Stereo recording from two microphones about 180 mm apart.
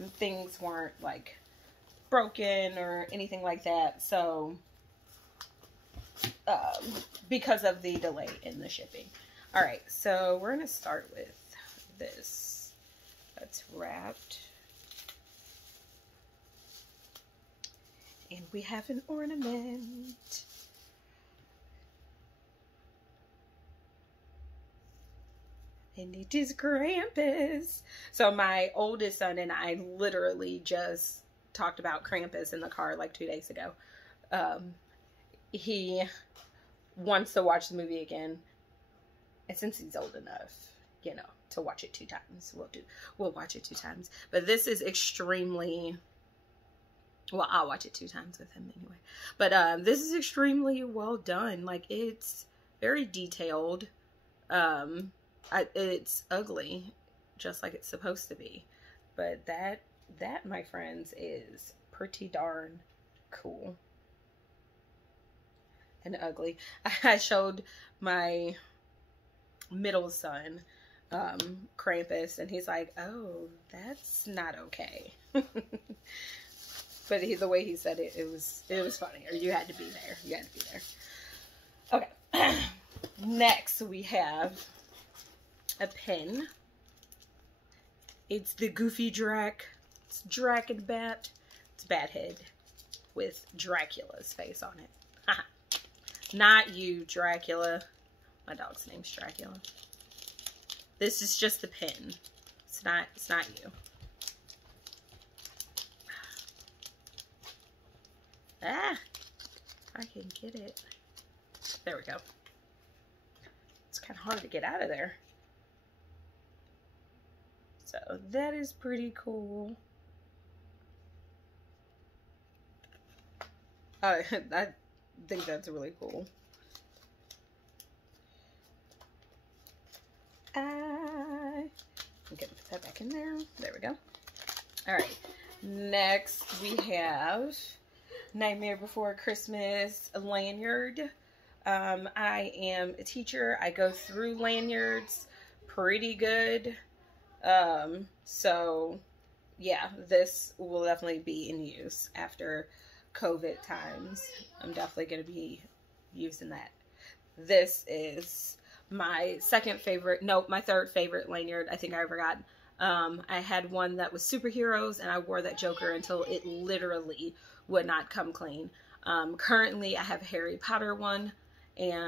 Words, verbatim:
things weren't like broken or anything like that. So, um, because of the delay in the shipping. All right, so we're going to start with this. That's wrapped. And we have an ornament. And it is Krampus. So my oldest son and I literally just talked about Krampus in the car like two days ago. Um, he wants to watch the movie again. And since he's old enough, you know, to watch it two times, we'll do, we'll watch it two times. But this is extremely, well, I'll watch it two times with him anyway. But um, this is extremely well done. Like, it's very detailed. Um... I, it's ugly, just like it's supposed to be. But that, that, my friends, is pretty darn cool. And ugly. I showed my middle son um, Krampus, and he's like, oh, that's not okay. But he, the way he said it, it was, it was funny. Or you had to be there. You had to be there. Okay. Next, we have a pen. It's the Goofy Drac. It's Draken Bat. It's Bathead with Dracula's face on it. Haha. Not you, Dracula. My dog's name's Dracula. This is just the pen. It's not. It's not you. Ah, I can get it. There we go. It's kind of hard to get out of there. So that is pretty cool. Uh, I think that's really cool. I, I'm gonna put that back in there. There we go. All right. Next we have Nightmare Before Christmas lanyard. Um, I am a teacher. I go through lanyards pretty good. Um, so yeah, this will definitely be in use after COVID times. I'm definitely going to be using that. This is my second favorite, no, my third favorite lanyard I think I ever got. Um, I had one that was superheroes, and I wore that Joker until it literally would not come clean. Um, currently I have a Harry Potter one, and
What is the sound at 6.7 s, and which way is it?
Speech, 20° right (ahead or behind).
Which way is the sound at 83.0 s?
20° right (ahead or behind).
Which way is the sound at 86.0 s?
5° left (ahead or behind).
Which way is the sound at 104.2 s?
35° right (ahead or behind).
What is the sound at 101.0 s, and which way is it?
Speech, centre (ahead or behind).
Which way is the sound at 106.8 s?
35° right (ahead or behind).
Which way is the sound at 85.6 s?
Centre (ahead or behind).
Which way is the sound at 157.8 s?
Centre (ahead or behind).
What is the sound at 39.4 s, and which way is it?
Speech, 5° left (ahead or behind).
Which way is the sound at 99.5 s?
35° right (ahead or behind).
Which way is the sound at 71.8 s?
5° left (ahead or behind).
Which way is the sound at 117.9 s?
Centre (ahead or behind).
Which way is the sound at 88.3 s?
Centre (ahead or behind).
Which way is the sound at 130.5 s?
Centre (ahead or behind).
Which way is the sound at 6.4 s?
Centre (ahead or behind).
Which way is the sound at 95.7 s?
30° right (ahead or behind).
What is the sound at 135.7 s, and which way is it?
Speech, centre (ahead or behind).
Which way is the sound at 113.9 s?
Centre (ahead or behind).